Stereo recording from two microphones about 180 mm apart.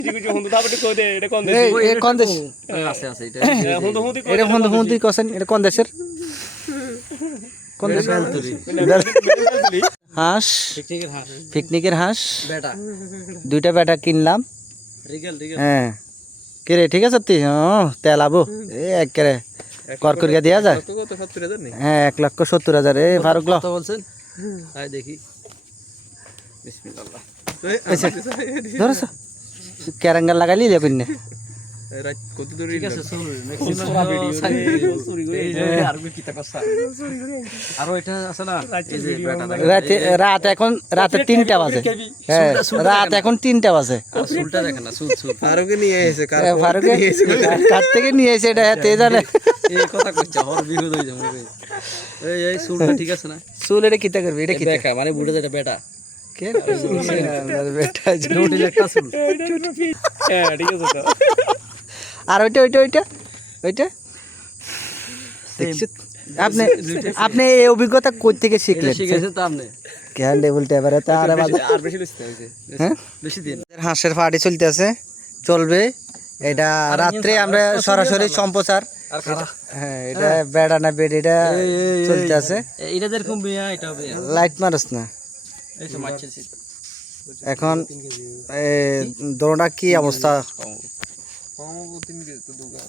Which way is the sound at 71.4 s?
60° left (ahead or behind).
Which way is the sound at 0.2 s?
45° left (ahead or behind).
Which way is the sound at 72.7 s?
5° left (ahead or behind).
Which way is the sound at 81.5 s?
30° left (ahead or behind).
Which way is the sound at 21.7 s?
5° left (ahead or behind).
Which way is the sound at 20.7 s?
70° left (ahead or behind).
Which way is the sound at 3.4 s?
25° left (ahead or behind).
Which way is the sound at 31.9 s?
90° left.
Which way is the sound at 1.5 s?
15° left (ahead or behind).